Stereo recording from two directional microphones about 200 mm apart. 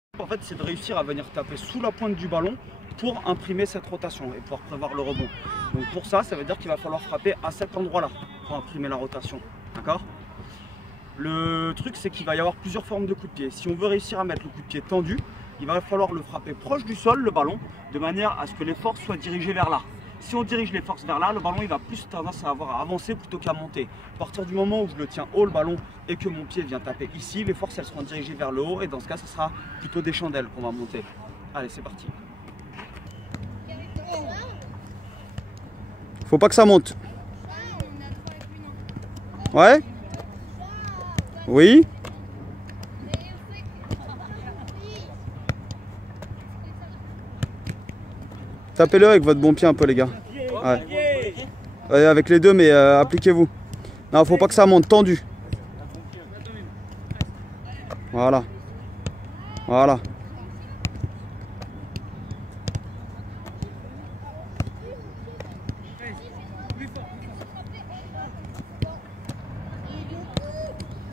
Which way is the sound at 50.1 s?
40° right (ahead or behind).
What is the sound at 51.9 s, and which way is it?
Speech, centre (ahead or behind).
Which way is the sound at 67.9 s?
45° right (ahead or behind).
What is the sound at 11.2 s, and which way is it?
A man's voice, 10° right (ahead or behind).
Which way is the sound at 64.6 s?
15° left (ahead or behind).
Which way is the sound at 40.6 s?
30° right (ahead or behind).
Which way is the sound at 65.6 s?
45° right (ahead or behind).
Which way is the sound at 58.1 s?
Centre (ahead or behind).